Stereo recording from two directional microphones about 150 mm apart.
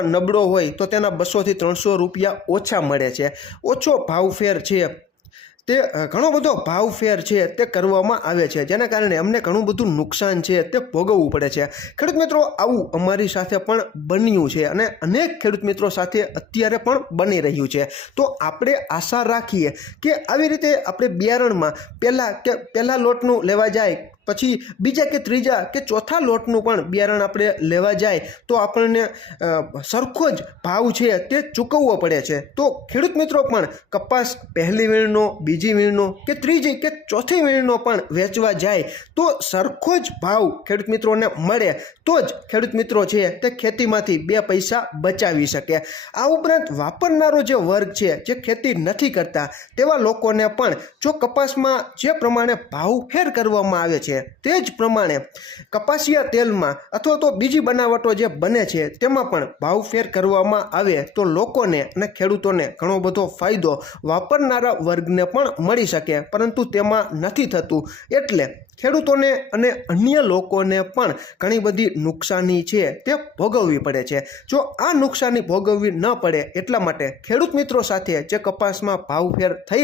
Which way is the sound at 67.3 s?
40° left (ahead or behind).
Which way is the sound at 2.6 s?
20° left (ahead or behind).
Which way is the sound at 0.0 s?
30° left (ahead or behind).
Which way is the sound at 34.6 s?
15° left (ahead or behind).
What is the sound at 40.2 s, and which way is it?
Speech, 30° left (ahead or behind).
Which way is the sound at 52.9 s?
45° left (ahead or behind).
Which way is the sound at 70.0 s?
30° left (ahead or behind).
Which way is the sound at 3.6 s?
45° left (ahead or behind).